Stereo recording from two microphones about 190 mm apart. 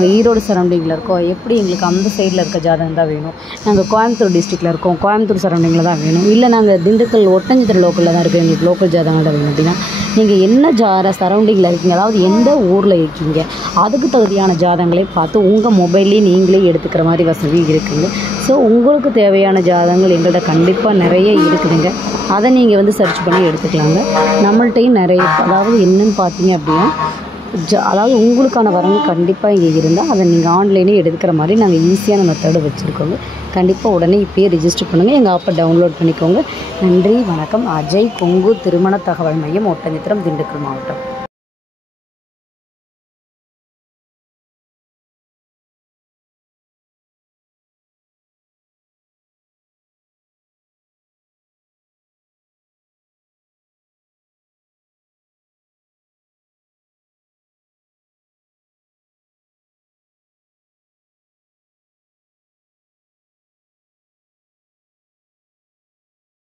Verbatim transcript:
ஈரோடு சரௌண்டிங்கில் இருக்கோம். எப்படி எங்களுக்கு அந்த சைடில் இருக்க ஜாதகம் தான் வேணும். நாங்கள் கோயம்புத்தூர் டிஸ்ட்ரிக்டில் இருக்கோம், கோயம்புத்தூர் சரௌண்டிங்கில் தான் வேணும். இல்லை நாங்கள் திண்டுக்கல் ஒட்டஞ்சத்திர லோக்கலில் தான் இருக்குது, எங்களுக்கு லோக்கல் ஜாதகம் தான் வேணும் அப்படின்னா நீங்கள் என்ன ஜார சரௌண்டிங்கில் இருக்கீங்க, அதாவது எந்த ஊரில் இருக்கீங்க, அதுக்கு தகுதியான ஜாதகங்களை பார்த்து உங்கள் மொபைல்லேயே நீங்களே எடுத்துக்கிற மாதிரி வசதி இருக்குதுங்க. ஸோ உங்களுக்கு தேவையான ஜாதகங்கள் எங்கள்கிட்ட கண்டிப்பாக நிறைய இருக்குதுங்க. அதை நீங்கள் வந்து சர்ச் பண்ணி எடுத்துக்கலாங்க. நம்மள்ட்டையும் நிறைய, அதாவது என்னன்னு பார்த்தீங்க அப்படின்னா ஜா அதாவது உங்களுக்கான வரங்கள் கண்டிப்பாக இங்கே இருந்தால் அதை நீங்கள் ஆன்லைனே எடுக்கிற மாதிரி நாங்கள் ஈஸியான மெத்தடு வச்சுருக்கோங்க. கண்டிப்பாக உடனே இப்போயே ரிஜிஸ்டர் பண்ணுங்கள், எங்கள் ஆப்பை டவுன்லோட் பண்ணிக்கோங்க. நன்றி, வணக்கம். அஜய் கொங்கு திருமண தகவல் மையம், ஒட்டஞ்சத்திரம், திண்டுக்கல் மாவட்டம்.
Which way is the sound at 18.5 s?
30° right (ahead or behind).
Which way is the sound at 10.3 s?
25° right (ahead or behind).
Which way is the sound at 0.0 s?
25° right (ahead or behind).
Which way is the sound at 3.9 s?
15° right (ahead or behind).